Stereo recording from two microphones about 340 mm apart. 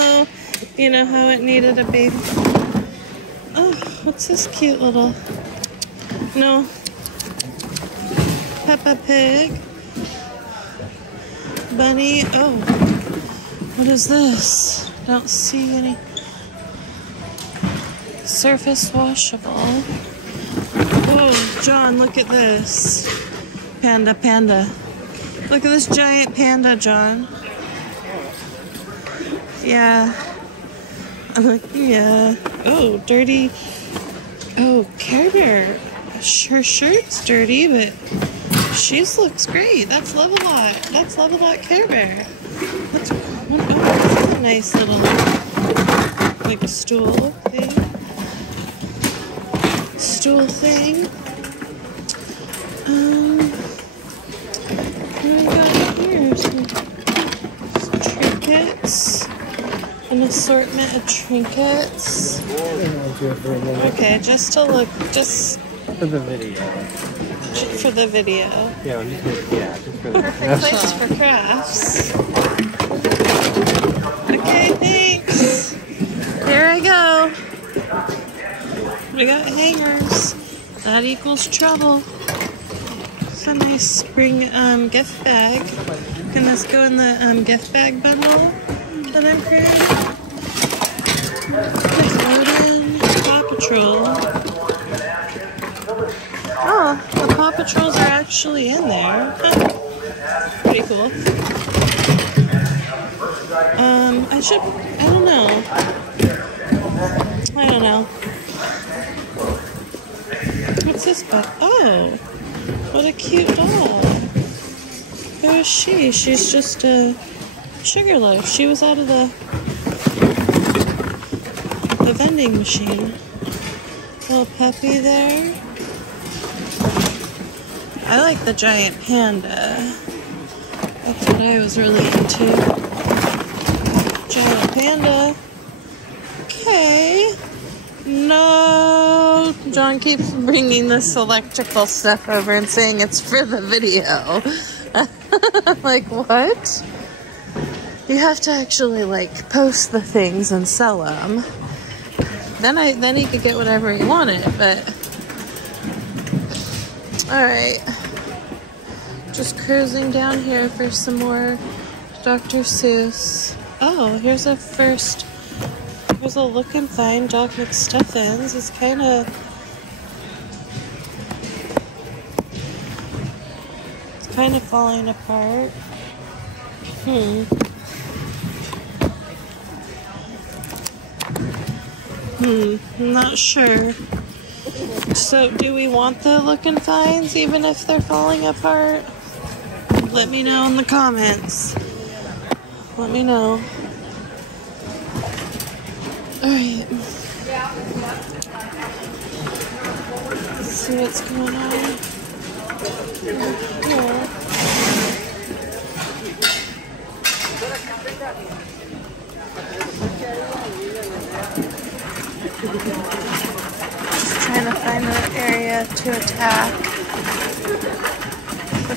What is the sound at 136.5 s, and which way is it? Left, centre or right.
Speech, centre.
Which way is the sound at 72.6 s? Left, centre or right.
Centre.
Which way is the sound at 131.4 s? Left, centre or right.
Right.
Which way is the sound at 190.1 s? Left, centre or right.
Centre.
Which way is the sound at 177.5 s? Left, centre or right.
Centre.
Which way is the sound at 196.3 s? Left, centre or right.
Centre.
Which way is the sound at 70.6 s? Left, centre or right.
Centre.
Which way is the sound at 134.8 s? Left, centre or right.
Centre.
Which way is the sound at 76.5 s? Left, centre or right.
Centre.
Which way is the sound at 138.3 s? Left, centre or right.
Centre.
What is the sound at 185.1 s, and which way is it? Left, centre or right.
Speech, centre.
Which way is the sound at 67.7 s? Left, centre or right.
Right.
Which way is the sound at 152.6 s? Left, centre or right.
Centre.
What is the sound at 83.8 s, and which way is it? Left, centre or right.
Speech, right.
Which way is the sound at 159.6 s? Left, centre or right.
Centre.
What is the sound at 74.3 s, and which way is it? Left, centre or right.
Music, right.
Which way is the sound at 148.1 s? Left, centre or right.
Centre.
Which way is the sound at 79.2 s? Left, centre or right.
Centre.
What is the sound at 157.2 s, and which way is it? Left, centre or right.
Speech, centre.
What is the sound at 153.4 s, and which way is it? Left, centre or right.
A woman's voice, centre.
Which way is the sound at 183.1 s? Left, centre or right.
Centre.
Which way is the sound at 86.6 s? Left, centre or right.
Right.